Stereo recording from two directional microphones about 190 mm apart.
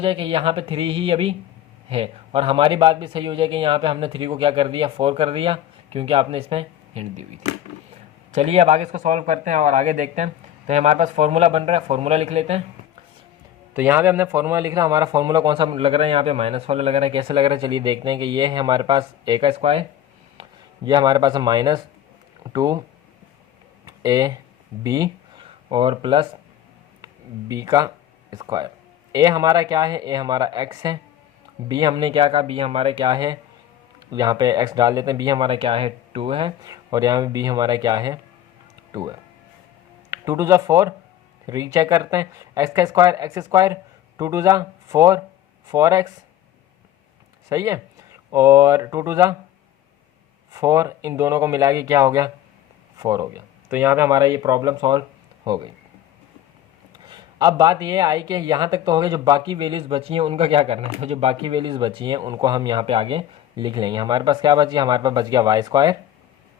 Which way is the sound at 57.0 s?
20° right (ahead or behind).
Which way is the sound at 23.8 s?
20° right (ahead or behind).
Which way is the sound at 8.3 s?
35° right (ahead or behind).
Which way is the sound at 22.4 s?
20° right (ahead or behind).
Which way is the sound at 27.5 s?
20° right (ahead or behind).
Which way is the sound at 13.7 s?
10° right (ahead or behind).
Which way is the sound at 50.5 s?
15° right (ahead or behind).